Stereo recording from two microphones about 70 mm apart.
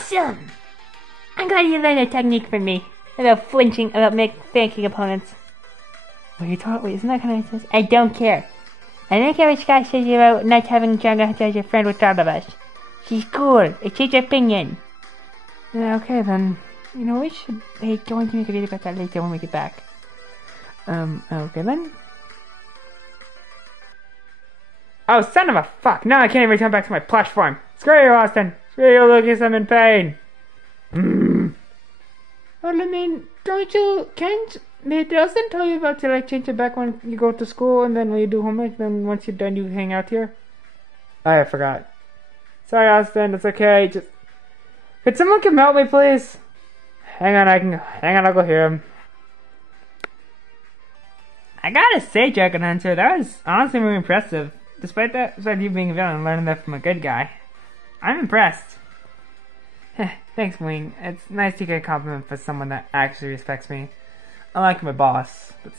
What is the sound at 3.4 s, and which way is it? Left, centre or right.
Speech, right.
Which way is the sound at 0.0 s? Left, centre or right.
Centre.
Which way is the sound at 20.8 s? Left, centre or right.
Right.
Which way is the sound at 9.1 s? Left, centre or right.
Centre.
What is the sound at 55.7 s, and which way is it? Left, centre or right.
Speech, right.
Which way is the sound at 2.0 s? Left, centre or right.
Centre.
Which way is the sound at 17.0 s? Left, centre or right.
Centre.